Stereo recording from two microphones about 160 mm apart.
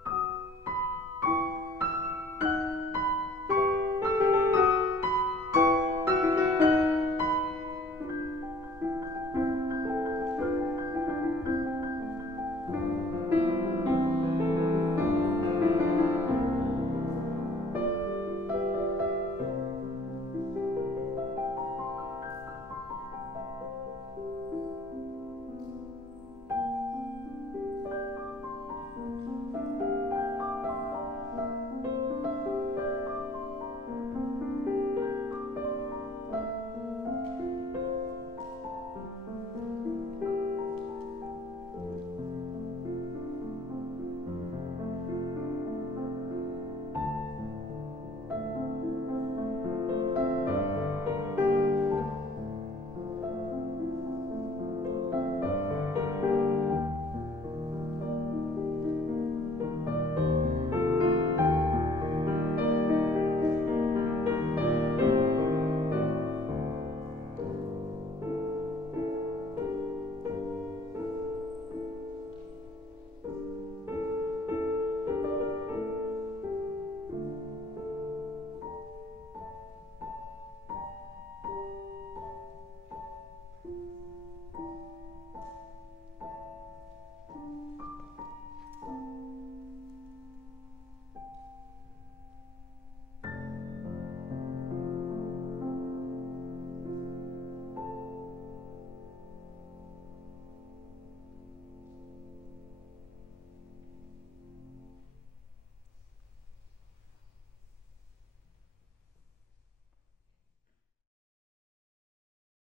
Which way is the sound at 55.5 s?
15° right (ahead or behind).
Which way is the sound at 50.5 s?
15° right (ahead or behind).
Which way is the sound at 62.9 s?
10° right (ahead or behind).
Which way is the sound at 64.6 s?
10° right (ahead or behind).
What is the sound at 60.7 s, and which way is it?
Music, 15° right (ahead or behind).